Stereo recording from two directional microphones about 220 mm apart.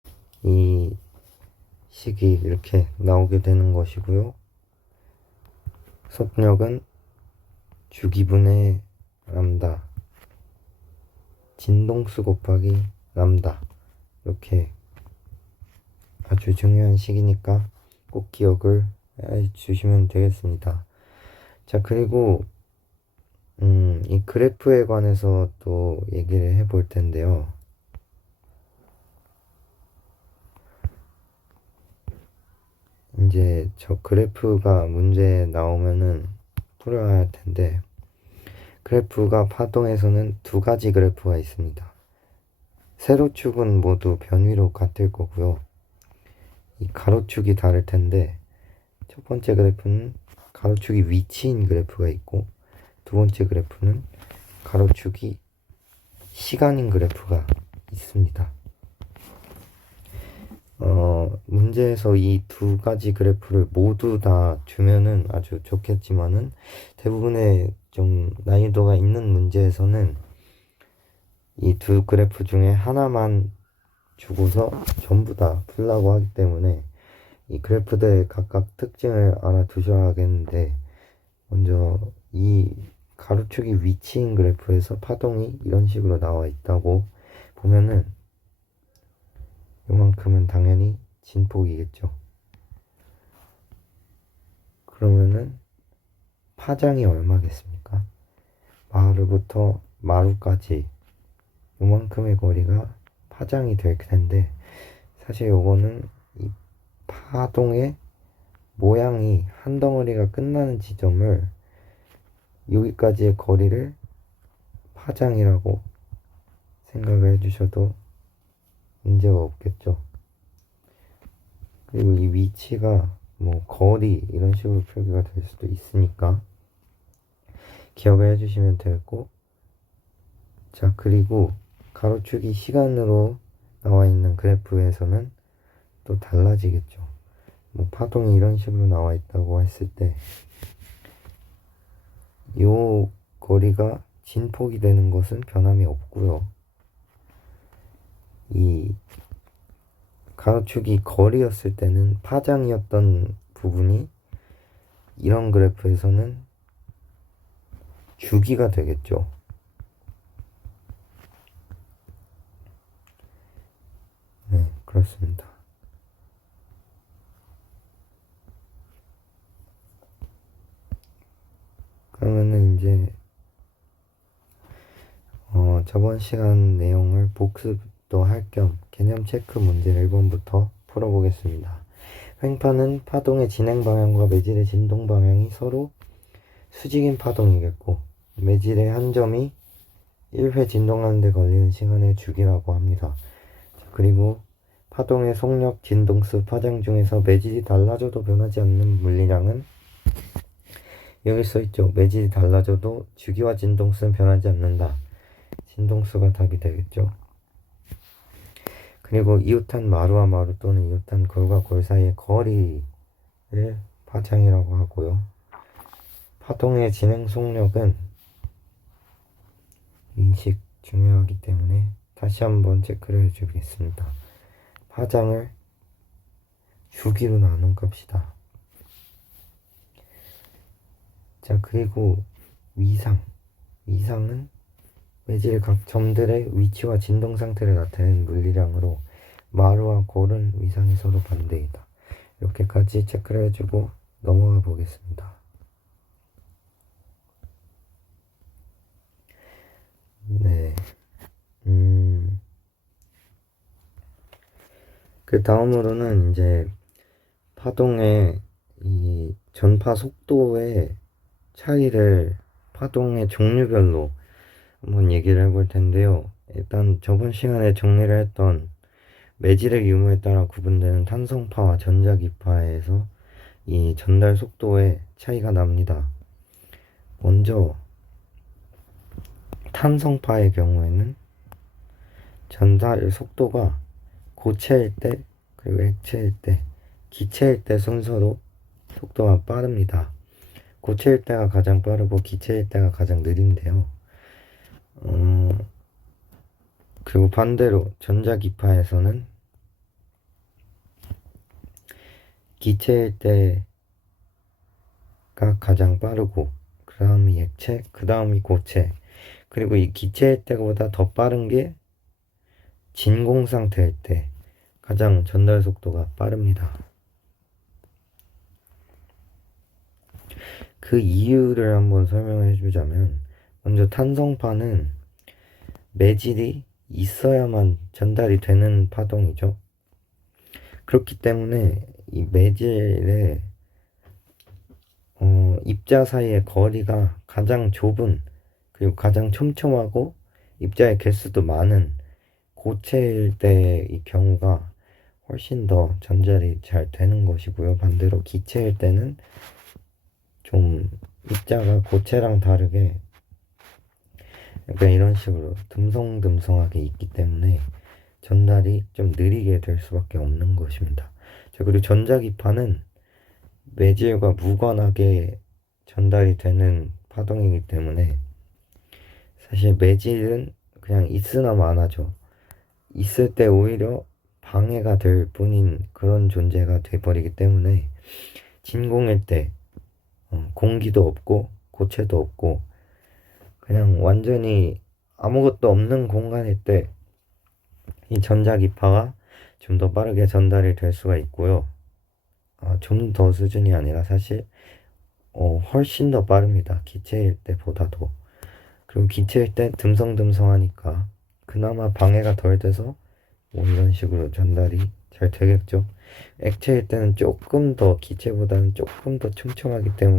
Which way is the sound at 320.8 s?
15° left (ahead or behind).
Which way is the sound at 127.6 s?
15° left (ahead or behind).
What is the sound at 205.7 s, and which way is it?
Speech, 10° left (ahead or behind).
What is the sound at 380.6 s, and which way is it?
Speech, 5° left (ahead or behind).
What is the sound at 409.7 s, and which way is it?
Speech, 30° left (ahead or behind).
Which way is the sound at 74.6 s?
20° left (ahead or behind).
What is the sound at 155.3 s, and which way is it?
Speech, 5° left (ahead or behind).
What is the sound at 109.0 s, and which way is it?
Speech, 5° left (ahead or behind).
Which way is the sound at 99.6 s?
5° left (ahead or behind).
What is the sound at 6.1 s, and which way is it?
Speech, centre (ahead or behind).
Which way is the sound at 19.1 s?
25° left (ahead or behind).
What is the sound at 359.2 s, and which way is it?
Speech, 5° left (ahead or behind).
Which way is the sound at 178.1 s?
20° left (ahead or behind).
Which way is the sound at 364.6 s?
Centre (ahead or behind).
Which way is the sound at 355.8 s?
Centre (ahead or behind).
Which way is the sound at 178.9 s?
10° left (ahead or behind).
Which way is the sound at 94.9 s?
10° left (ahead or behind).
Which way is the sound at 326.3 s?
10° left (ahead or behind).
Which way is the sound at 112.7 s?
10° left (ahead or behind).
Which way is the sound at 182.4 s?
10° left (ahead or behind).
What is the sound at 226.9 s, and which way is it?
Speech, 10° left (ahead or behind).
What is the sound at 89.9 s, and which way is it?
Speech, 10° left (ahead or behind).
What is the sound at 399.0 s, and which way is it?
Speech, centre (ahead or behind).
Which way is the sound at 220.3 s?
10° left (ahead or behind).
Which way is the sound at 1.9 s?
Centre (ahead or behind).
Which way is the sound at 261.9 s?
15° left (ahead or behind).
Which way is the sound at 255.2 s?
15° left (ahead or behind).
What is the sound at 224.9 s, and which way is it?
Speech, 15° left (ahead or behind).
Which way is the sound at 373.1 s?
5° left (ahead or behind).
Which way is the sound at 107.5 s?
10° left (ahead or behind).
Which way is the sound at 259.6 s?
15° left (ahead or behind).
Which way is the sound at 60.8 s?
10° left (ahead or behind).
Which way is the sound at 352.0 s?
15° left (ahead or behind).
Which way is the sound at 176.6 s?
Centre (ahead or behind).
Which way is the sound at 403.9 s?
5° left (ahead or behind).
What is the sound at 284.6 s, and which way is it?
Speech, 10° left (ahead or behind).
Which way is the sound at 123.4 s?
15° left (ahead or behind).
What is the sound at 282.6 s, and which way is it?
Speech, 5° left (ahead or behind).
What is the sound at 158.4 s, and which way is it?
Speech, 5° left (ahead or behind).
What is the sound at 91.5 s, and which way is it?
Speech, 10° left (ahead or behind).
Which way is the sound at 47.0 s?
5° left (ahead or behind).